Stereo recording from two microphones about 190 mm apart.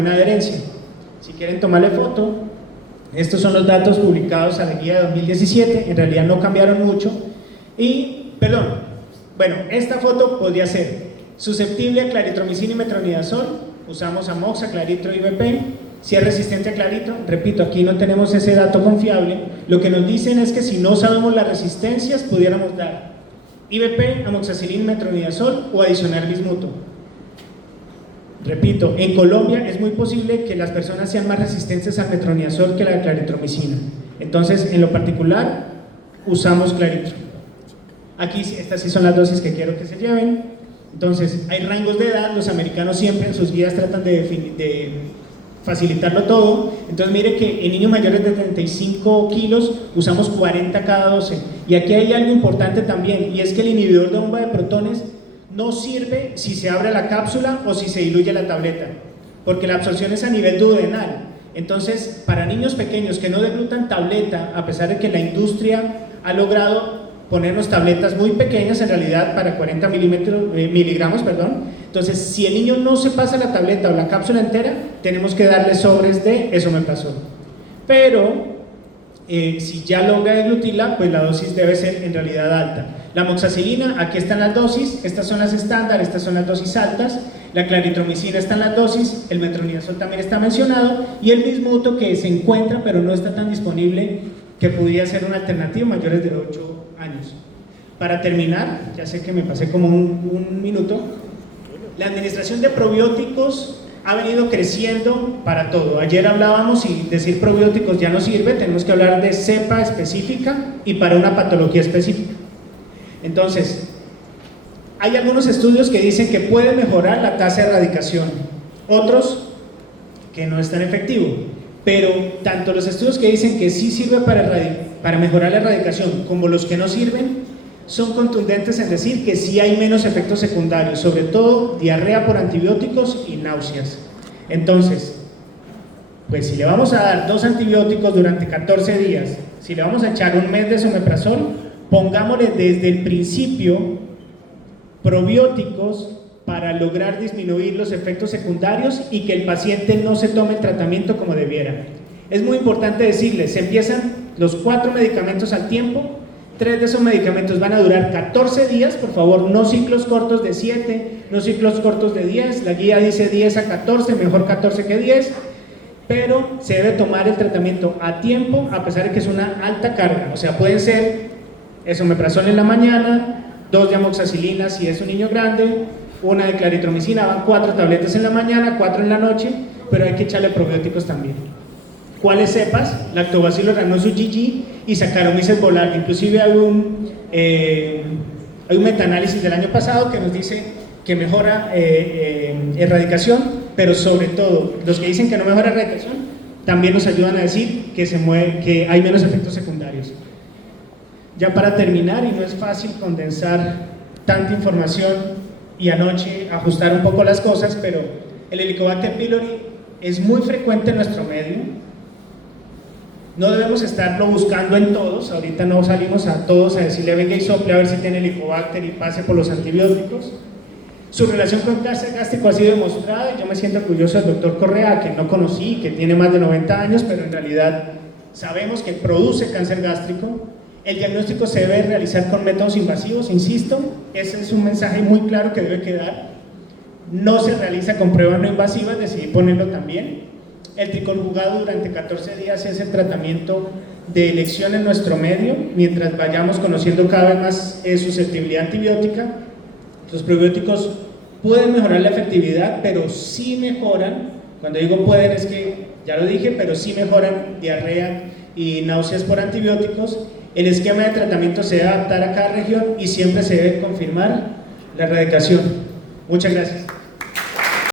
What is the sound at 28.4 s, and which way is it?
A man's voice, 60° right (ahead or behind).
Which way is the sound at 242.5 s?
60° right (ahead or behind).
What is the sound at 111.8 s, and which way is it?
A man's voice, 60° right (ahead or behind).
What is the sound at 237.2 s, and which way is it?
A man's voice, 55° right (ahead or behind).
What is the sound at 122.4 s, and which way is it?
A man's voice, 55° right (ahead or behind).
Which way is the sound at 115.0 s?
55° right (ahead or behind).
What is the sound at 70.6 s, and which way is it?
A woman's voice, 65° right (ahead or behind).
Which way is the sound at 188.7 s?
55° right (ahead or behind).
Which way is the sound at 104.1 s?
60° right (ahead or behind).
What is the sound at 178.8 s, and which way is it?
Speech, 55° right (ahead or behind).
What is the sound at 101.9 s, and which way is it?
A man's voice, 60° right (ahead or behind).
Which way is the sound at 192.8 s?
55° right (ahead or behind).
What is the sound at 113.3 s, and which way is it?
A man's voice, 60° right (ahead or behind).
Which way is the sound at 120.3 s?
55° right (ahead or behind).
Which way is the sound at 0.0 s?
55° right (ahead or behind).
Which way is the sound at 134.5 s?
55° right (ahead or behind).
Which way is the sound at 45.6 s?
55° right (ahead or behind).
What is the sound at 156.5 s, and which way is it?
A man's voice, 50° right (ahead or behind).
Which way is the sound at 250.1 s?
50° right (ahead or behind).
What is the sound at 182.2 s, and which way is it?
A man's voice, 55° right (ahead or behind).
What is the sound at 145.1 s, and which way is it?
A man's voice, 50° right (ahead or behind).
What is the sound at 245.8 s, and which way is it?
A man's voice, 55° right (ahead or behind).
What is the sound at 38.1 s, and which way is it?
A man's voice, 60° right (ahead or behind).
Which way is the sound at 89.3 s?
65° right (ahead or behind).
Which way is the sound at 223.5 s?
55° right (ahead or behind).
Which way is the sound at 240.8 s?
60° right (ahead or behind).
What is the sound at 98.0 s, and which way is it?
A man's voice, 60° right (ahead or behind).